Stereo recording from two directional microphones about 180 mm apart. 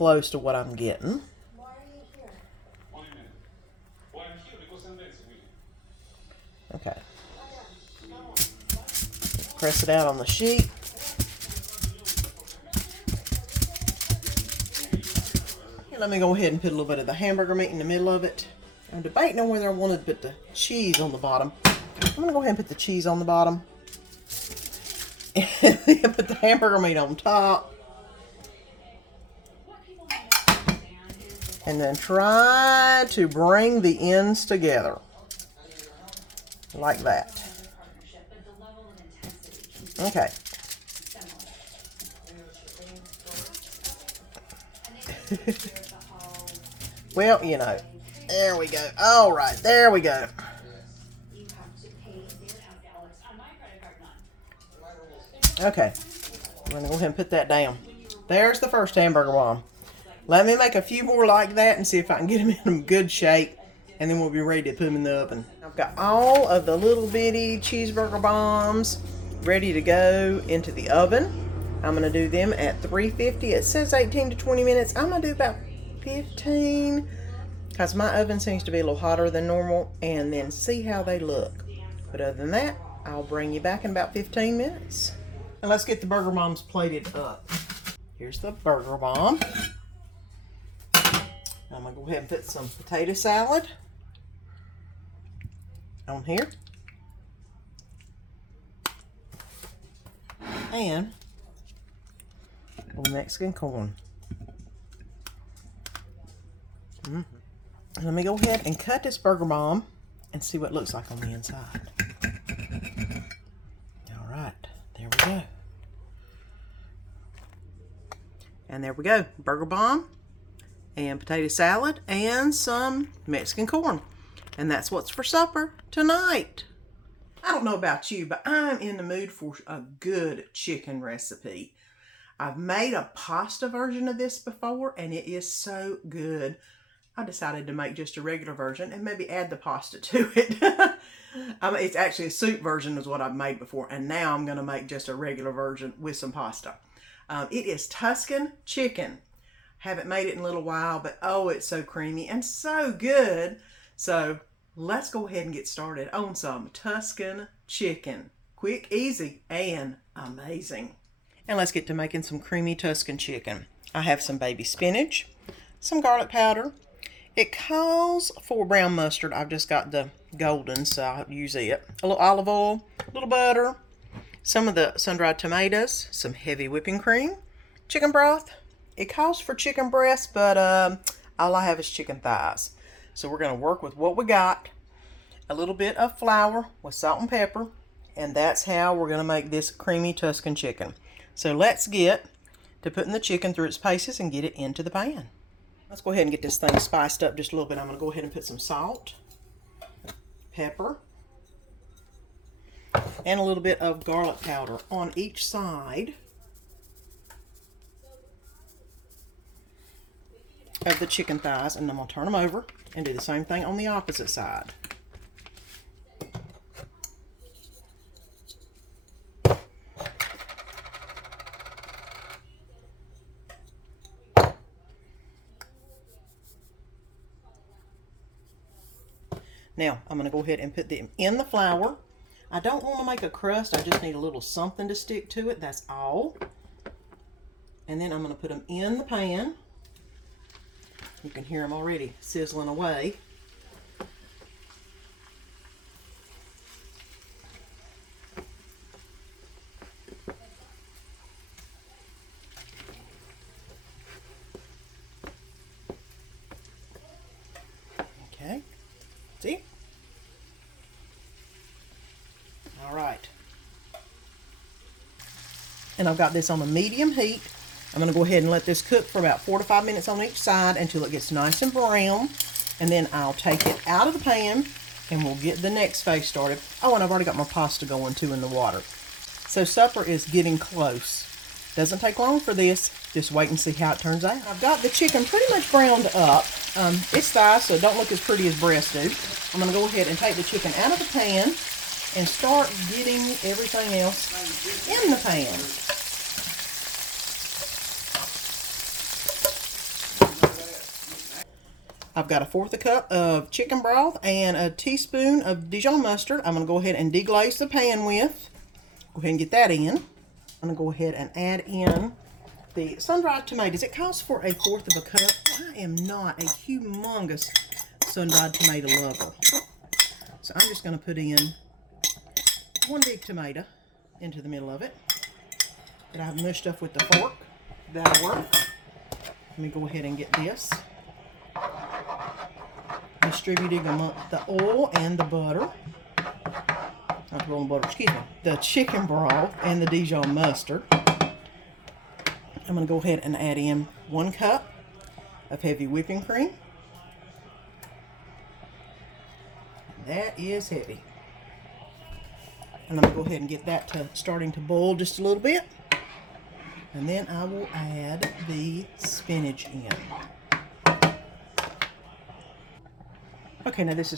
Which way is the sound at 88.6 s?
30° left (ahead or behind).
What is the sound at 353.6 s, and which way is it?
Speech, 45° right (ahead or behind).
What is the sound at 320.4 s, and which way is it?
Speech, 50° right (ahead or behind).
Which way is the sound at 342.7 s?
30° right (ahead or behind).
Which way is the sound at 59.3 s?
25° left (ahead or behind).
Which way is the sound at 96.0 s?
20° left (ahead or behind).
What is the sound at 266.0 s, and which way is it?
Speech, 25° right (ahead or behind).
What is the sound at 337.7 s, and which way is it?
Speech, 45° right (ahead or behind).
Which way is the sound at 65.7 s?
10° left (ahead or behind).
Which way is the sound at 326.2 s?
50° right (ahead or behind).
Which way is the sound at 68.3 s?
5° left (ahead or behind).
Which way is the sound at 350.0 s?
45° right (ahead or behind).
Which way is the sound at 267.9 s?
40° right (ahead or behind).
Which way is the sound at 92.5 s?
35° left (ahead or behind).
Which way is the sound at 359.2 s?
45° right (ahead or behind).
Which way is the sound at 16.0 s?
30° left (ahead or behind).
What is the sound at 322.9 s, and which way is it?
Speech, 45° right (ahead or behind).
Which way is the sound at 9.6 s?
25° left (ahead or behind).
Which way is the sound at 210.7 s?
45° right (ahead or behind).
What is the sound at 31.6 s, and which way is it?
Speech, 15° left (ahead or behind).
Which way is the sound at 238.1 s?
35° right (ahead or behind).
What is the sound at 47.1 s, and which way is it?
Speech, 20° left (ahead or behind).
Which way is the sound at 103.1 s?
15° left (ahead or behind).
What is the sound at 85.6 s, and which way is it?
Speech, 25° left (ahead or behind).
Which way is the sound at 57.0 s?
25° left (ahead or behind).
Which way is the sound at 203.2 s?
40° right (ahead or behind).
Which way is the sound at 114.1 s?
25° left (ahead or behind).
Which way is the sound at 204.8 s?
40° right (ahead or behind).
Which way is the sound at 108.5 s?
20° left (ahead or behind).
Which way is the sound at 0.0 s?
25° left (ahead or behind).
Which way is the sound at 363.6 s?
30° right (ahead or behind).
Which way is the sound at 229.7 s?
45° right (ahead or behind).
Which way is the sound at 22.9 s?
20° left (ahead or behind).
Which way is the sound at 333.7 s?
45° right (ahead or behind).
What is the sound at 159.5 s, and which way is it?
A woman's voice, 5° right (ahead or behind).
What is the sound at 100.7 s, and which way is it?
Speech, 35° left (ahead or behind).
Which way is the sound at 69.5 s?
5° left (ahead or behind).